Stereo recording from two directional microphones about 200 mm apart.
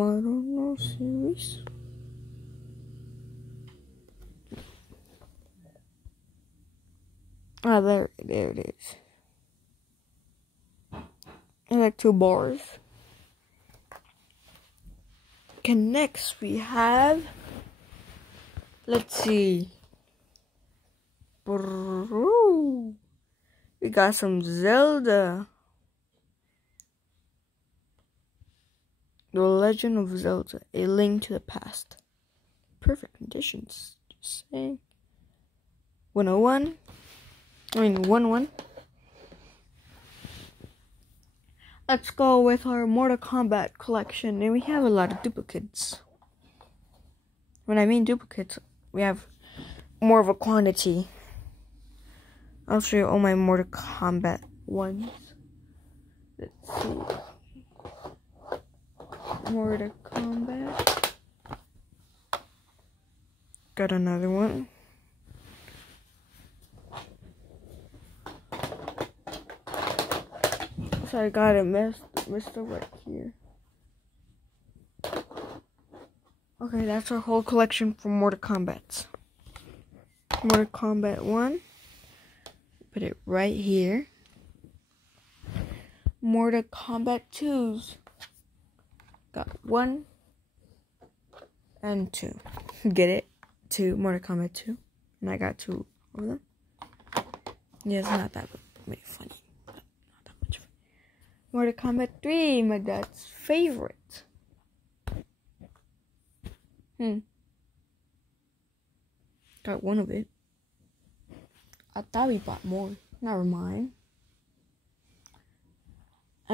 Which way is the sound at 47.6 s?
5° left (ahead or behind).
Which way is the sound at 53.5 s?
15° left (ahead or behind).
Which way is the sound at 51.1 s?
5° left (ahead or behind).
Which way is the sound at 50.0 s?
5° left (ahead or behind).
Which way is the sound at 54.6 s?
Centre (ahead or behind).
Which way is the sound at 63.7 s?
10° left (ahead or behind).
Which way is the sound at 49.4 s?
20° left (ahead or behind).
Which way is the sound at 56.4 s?
15° left (ahead or behind).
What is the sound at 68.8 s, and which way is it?
Typewriter, 5° left (ahead or behind).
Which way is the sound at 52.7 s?
10° left (ahead or behind).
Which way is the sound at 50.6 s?
20° left (ahead or behind).